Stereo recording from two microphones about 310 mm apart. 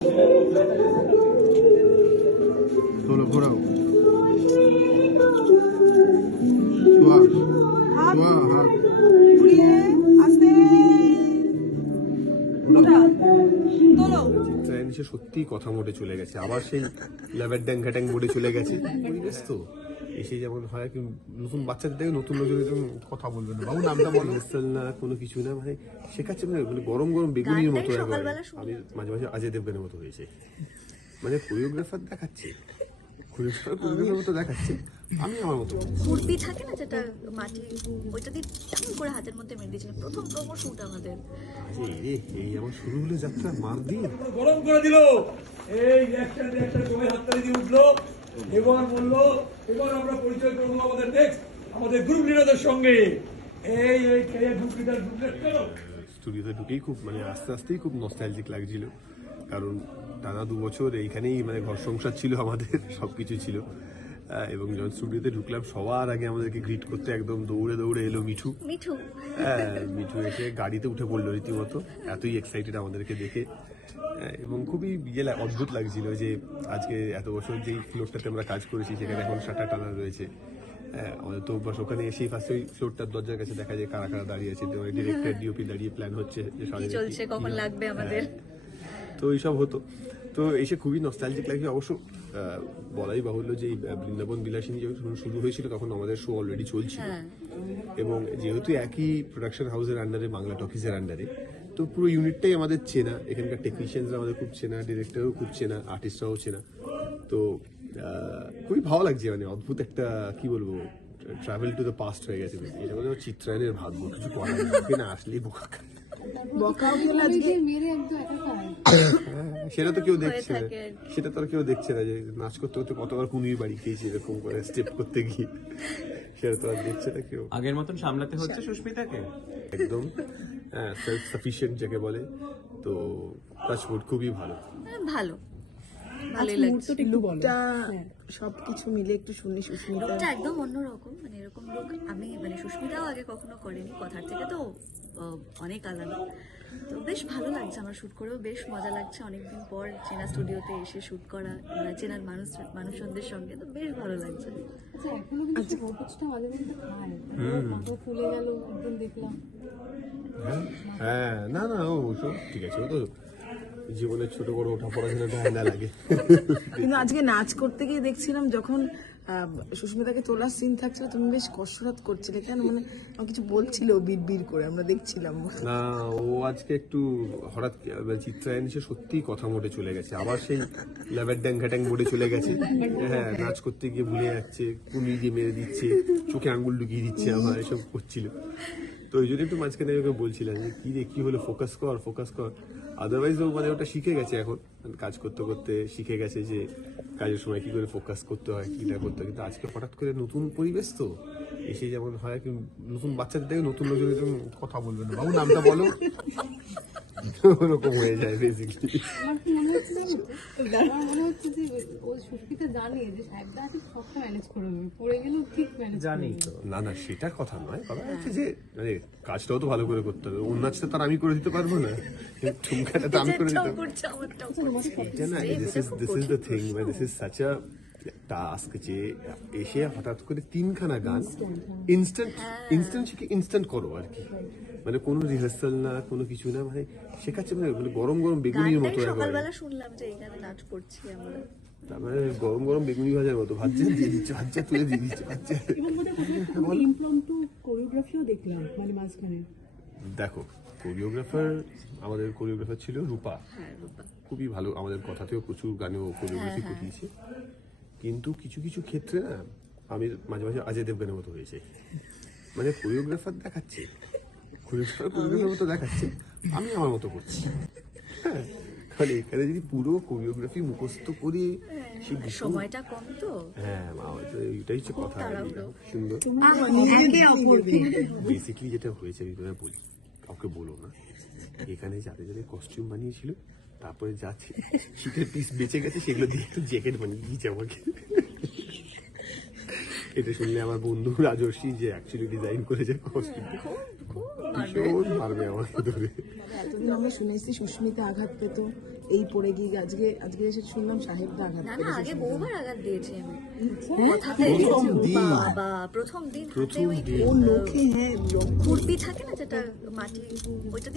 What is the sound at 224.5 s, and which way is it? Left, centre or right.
Speech, centre.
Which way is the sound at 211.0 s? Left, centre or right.
Centre.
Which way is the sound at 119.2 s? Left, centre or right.
Centre.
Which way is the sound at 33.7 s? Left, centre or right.
Centre.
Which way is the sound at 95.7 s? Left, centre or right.
Centre.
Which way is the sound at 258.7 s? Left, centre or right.
Centre.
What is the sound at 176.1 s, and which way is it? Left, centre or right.
Speech, centre.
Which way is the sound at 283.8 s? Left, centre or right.
Centre.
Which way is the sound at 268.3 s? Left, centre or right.
Centre.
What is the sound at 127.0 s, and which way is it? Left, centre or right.
A man's voice, centre.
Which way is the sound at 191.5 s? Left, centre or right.
Centre.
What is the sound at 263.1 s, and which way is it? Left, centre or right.
Speech, centre.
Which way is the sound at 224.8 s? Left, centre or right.
Centre.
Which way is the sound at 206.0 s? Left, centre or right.
Centre.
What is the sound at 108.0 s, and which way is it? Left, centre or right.
A man's voice, centre.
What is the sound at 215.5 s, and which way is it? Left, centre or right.
Speech, centre.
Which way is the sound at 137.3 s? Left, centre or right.
Centre.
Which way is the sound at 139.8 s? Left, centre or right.
Centre.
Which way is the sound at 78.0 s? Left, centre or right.
Centre.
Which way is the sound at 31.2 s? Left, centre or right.
Centre.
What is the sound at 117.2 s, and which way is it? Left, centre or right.
A woman's voice, centre.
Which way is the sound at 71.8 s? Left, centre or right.
Centre.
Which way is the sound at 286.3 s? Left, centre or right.
Right.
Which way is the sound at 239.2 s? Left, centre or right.
Centre.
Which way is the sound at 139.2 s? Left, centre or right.
Centre.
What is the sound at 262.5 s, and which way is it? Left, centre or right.
Speech, centre.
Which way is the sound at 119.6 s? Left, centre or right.
Centre.